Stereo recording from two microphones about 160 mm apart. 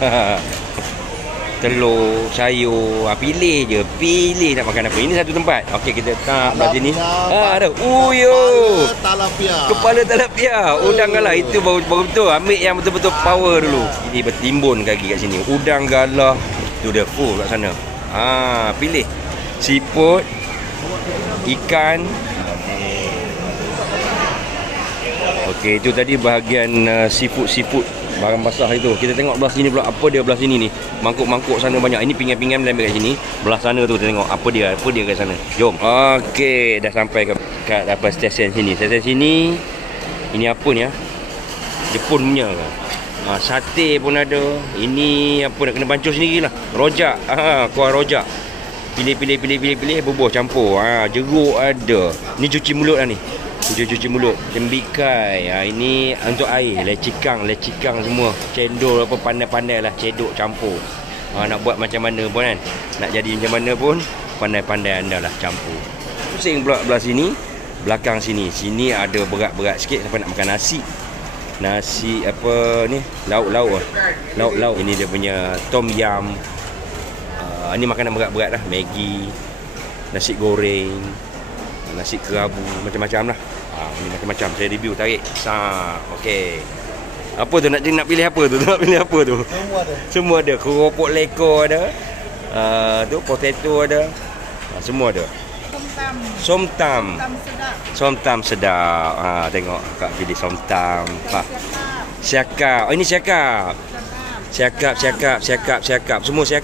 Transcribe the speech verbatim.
Telur, sayur, ha, pilih je. Pilih nak makan apa. Ini satu tempat. Okey, kita tak belah sini. Ah, ada. Uyo. Talapia. Kepala talapia. Udang galah. Itu baru, baru betul. Ambil yang betul-betul power dulu. Ini bertimbun kaki kat sini. Udang galah. Itu dia full kat sana. Ah, pilih. Siput. Ikan. Okey, itu tadi bahagian uh, seafood-seafood. Barang basah itu. Kita tengok belah sini pula. Apa dia belah sini ni? Mangkuk-mangkuk sana banyak. Ini pinggan-pinggan ambil kat sini. Belah sana tu kita tengok apa dia. Apa dia kat sana. Jom. Okey, dah sampai ke kat apa stesen sini. Stesen sini. Ini apa ni ah? Jepun punya ke? Ha, sate pun ada. Ini apa nak kena pancur sendirilah. Rojak. Ha, kuah rojak. Pilih-pilih pilih-pilih pilih bubuh campur. Ha, jeruk ada. Ni cuci mulut lah ni. Cuci-cuci mulut. Tembikai. Ha, ini untuk air. Lecikang, lecikang semua. Cendol apa pandai-pandai lah. Cedok campur. Ha, nak buat macam mana pun kan. Nak jadi macam mana pun. Pandai-pandai anda lah campur. Pusing pula belah sini. Belakang sini. Sini ada berat-berat sikit. Siapa nak makan nasi. Nasi apa ni. Lauk-lauk lah. Lauk-lauk. Ini dia punya tom yum. Uh, ini makanan berat-berat lah. Maggi. Nasi goreng. Nasi kerabu. Macam-macam lah. Ha, ini macam-macam. Saya review tarik. Sah. Okey. Apa tu? Nak nak pilih apa tu? Nak pilih apa tu? Semua ada. Semua ada. Keropok lekor ada. Uh, tu potato ada. Ha, semua ada. Somtam. Somtam. Somtam sedap. Somtam sedap. Ha, tengok Kak pilih somtam. Ha. Siakap. Oh, ini siakap. Siakap, siakap, siakap, siakap. Semua siakap.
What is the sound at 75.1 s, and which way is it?
Speech, 15° right (ahead or behind).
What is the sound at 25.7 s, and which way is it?
Speech, 20° left (ahead or behind).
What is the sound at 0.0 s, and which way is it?
Speech, 15° left (ahead or behind).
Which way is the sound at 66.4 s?
20° left (ahead or behind).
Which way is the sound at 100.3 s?
15° left (ahead or behind).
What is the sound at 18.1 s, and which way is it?
Speech, 5° left (ahead or behind).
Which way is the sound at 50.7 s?
10° right (ahead or behind).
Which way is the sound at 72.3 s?
20° right (ahead or behind).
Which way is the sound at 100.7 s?
5° left (ahead or behind).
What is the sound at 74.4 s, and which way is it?
Speech, 30° right (ahead or behind).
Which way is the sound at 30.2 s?
5° right (ahead or behind).